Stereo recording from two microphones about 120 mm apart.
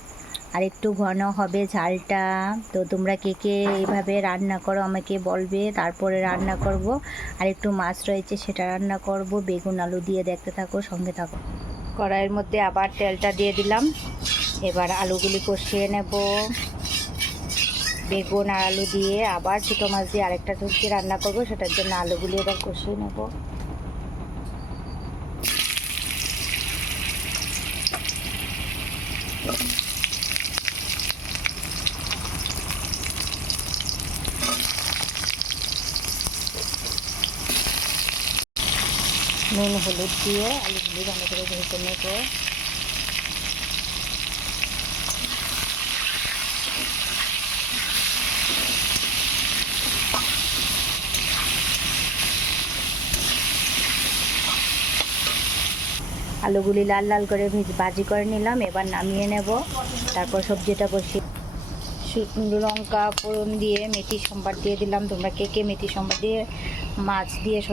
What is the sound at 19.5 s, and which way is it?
Speech, 20° left (ahead or behind).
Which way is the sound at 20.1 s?
5° left (ahead or behind).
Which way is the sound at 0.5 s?
Centre (ahead or behind).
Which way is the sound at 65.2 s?
5° right (ahead or behind).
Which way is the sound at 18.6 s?
20° left (ahead or behind).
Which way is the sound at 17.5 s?
20° left (ahead or behind).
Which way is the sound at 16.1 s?
25° left (ahead or behind).